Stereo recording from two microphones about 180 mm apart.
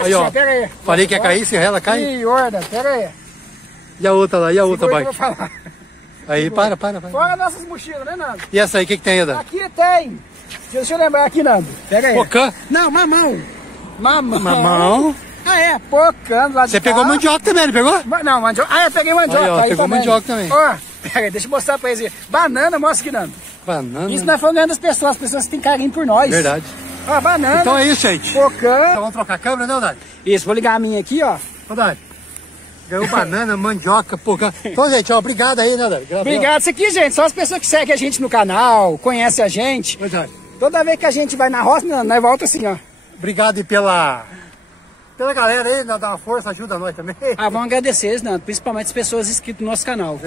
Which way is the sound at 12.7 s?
60° left (ahead or behind).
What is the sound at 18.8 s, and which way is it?
Speech, 20° left (ahead or behind).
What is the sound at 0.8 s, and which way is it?
Speech, centre (ahead or behind).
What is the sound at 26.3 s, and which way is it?
Speech, centre (ahead or behind).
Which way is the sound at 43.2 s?
35° left (ahead or behind).